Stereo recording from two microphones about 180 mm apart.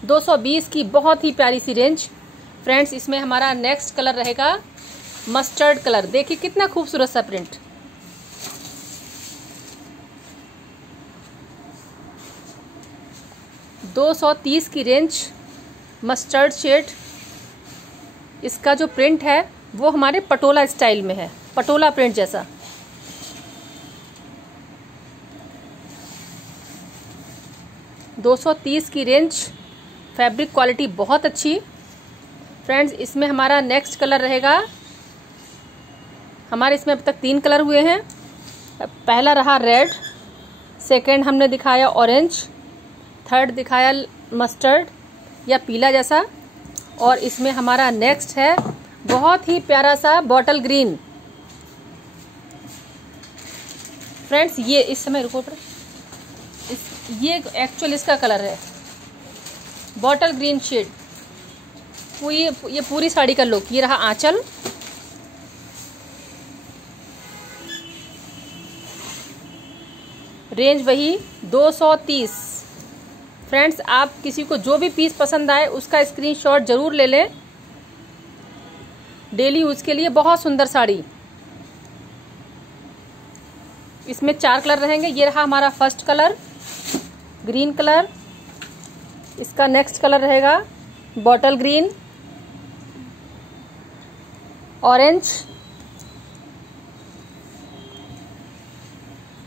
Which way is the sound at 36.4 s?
Centre (ahead or behind).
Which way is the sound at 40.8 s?
5° left (ahead or behind).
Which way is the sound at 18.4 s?
5° right (ahead or behind).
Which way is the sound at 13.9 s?
5° right (ahead or behind).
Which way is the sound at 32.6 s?
Centre (ahead or behind).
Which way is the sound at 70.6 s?
Centre (ahead or behind).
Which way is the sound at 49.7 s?
25° left (ahead or behind).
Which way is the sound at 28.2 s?
Centre (ahead or behind).